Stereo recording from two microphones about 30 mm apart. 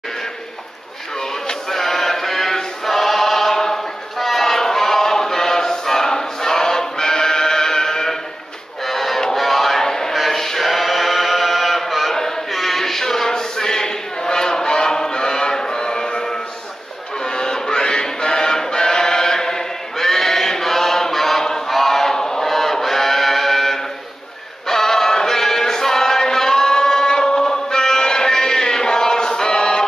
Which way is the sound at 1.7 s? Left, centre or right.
Centre.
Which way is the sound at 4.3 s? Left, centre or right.
Centre.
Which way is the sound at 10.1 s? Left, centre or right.
Centre.